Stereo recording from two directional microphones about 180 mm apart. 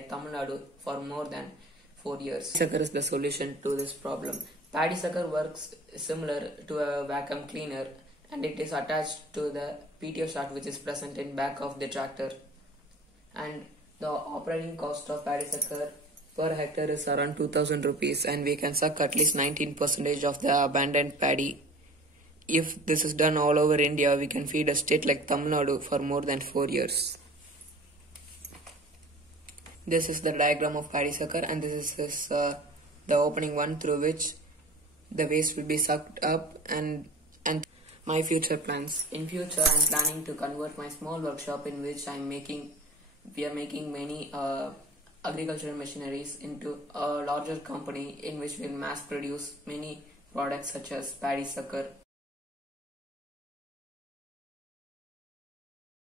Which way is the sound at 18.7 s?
50° right (ahead or behind).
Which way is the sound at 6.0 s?
Centre (ahead or behind).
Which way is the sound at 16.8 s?
75° right (ahead or behind).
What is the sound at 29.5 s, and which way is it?
Speech, 50° right (ahead or behind).